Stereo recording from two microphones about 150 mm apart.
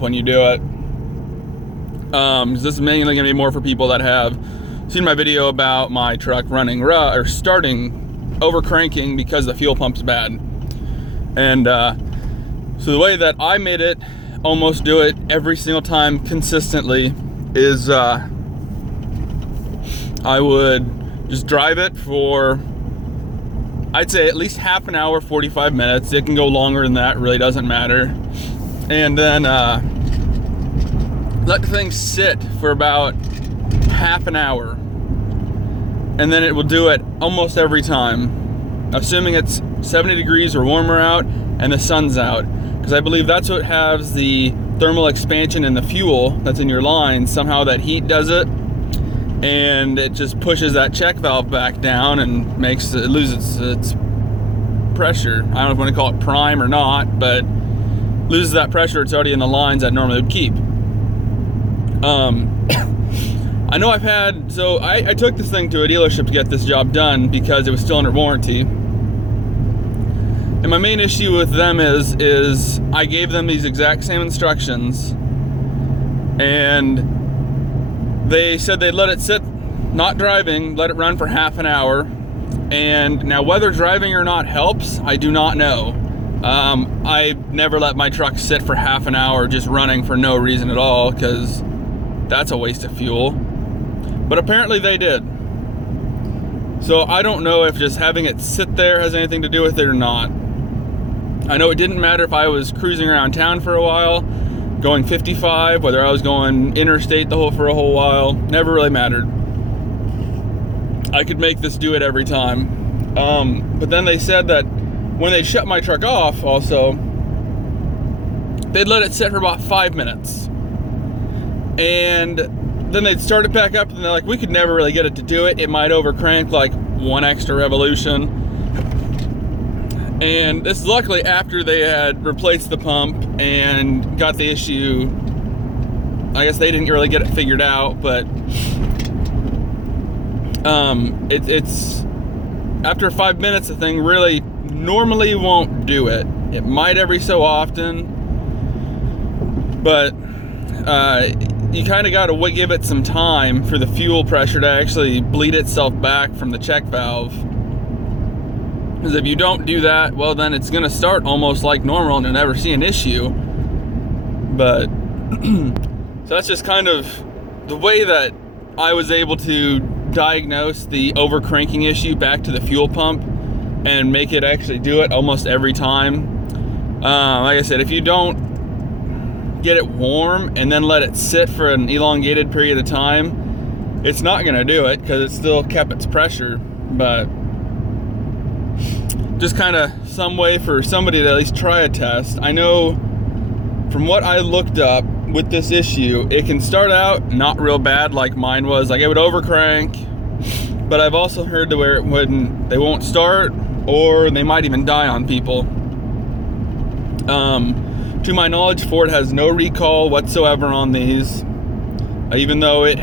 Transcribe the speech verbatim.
when you do it. Um, this is mainly going to be more for people that have seen my video about my truck running rough or starting over cranking because the fuel pump's bad. And uh, so the way that I made it almost do it every single time consistently is uh, I would just drive it for, I'd say at least half an hour, forty-five minutes. It can go longer than that, really doesn't matter. And then uh, let the thing sit for about half an hour. And then it will do it almost every time, assuming it's seventy degrees or warmer out and the sun's out. Because I believe that's what has the thermal expansion in the fuel that's in your line. Somehow that heat does it, and it just pushes that check valve back down and makes it lose its, its pressure. I don't know if you want to call it prime or not, but loses that pressure it's already in the lines that normally would keep. Um, I know I've had, so I, I took this thing to a dealership to get this job done because it was still under warranty. And my main issue with them is, is I gave them these exact same instructions, and they said they'd let it sit, not driving, let it run for half an hour. And now whether driving or not helps, I do not know. Um, I never let my truck sit for half an hour just running for no reason at all, because that's a waste of fuel. But apparently they did. So I don't know if just having it sit there has anything to do with it or not. I know it didn't matter if I was cruising around town for a while, going fifty-five, whether I was going interstate the whole for a whole while, never really mattered. I could make this do it every time. Um, but then they said that when they shut my truck off also, they'd let it sit for about five minutes. And then they'd start it back up, and they're like, we could never really get it to do it. It might overcrank like one extra revolution. And this is luckily after they had replaced the pump and got the issue. I guess they didn't really get it figured out, but um, it, it's after five minutes, the thing really normally won't do it. It might every so often, but uh, you kind of got to give it some time for the fuel pressure to actually bleed itself back from the check valve. Because if you don't do that, well, then it's going to start almost like normal and you'll never see an issue. But so that's just kind of the way that I was able to diagnose the overcranking issue back to the fuel pump and make it actually do it almost every time. Uh, like I said, if you don't get it warm and then let it sit for an elongated period of time, it's not going to do it because it still kept its pressure. But just kind of some way for somebody to at least try a test. I know from what I looked up with this issue, it can start out not real bad like mine was. Like it would overcrank, but I've also heard to where it wouldn't, they won't start, or they might even die on people. Um, to my knowledge, Ford has no recall whatsoever on these, even though it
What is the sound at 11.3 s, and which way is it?
Speech, 35° left (ahead or behind).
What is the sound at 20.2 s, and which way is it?
Speech, 40° left (ahead or behind).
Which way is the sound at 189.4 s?
40° left (ahead or behind).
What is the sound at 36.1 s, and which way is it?
Speech, 35° left (ahead or behind).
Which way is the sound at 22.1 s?
40° left (ahead or behind).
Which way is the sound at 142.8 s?
45° left (ahead or behind).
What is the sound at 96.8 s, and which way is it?
Speech, 55° left (ahead or behind).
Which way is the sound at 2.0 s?
40° left (ahead or behind).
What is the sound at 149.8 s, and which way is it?
Speech, 45° left (ahead or behind).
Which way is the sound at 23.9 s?
35° left (ahead or behind).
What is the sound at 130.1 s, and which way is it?
Speech, 45° left (ahead or behind).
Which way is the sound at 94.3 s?
45° left (ahead or behind).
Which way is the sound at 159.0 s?
45° left (ahead or behind).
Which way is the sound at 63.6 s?
45° left (ahead or behind).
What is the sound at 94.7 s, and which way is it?
Speech, 45° left (ahead or behind).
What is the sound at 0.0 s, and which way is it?
Speech, 45° left (ahead or behind).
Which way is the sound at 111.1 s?
45° left (ahead or behind).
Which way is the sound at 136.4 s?
45° left (ahead or behind).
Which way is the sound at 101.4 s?
50° left (ahead or behind).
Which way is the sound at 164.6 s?
50° left (ahead or behind).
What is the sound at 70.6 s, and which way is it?
Speech, 45° left (ahead or behind).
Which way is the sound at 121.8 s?
45° left (ahead or behind).